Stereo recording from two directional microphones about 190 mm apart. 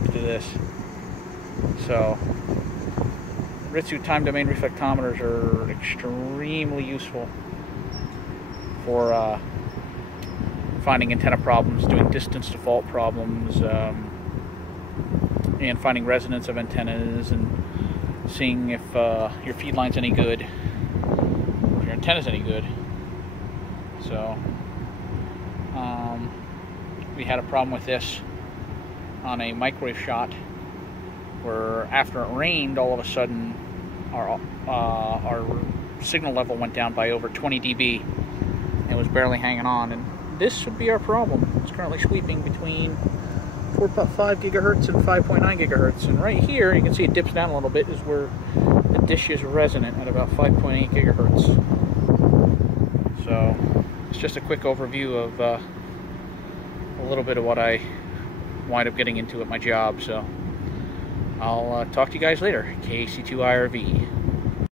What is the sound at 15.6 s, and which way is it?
Speech, 10° right (ahead or behind).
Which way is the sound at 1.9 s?
5° right (ahead or behind).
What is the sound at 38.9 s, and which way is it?
Speech, 20° right (ahead or behind).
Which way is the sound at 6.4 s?
Centre (ahead or behind).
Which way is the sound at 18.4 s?
5° right (ahead or behind).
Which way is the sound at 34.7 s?
10° left (ahead or behind).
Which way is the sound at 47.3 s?
20° right (ahead or behind).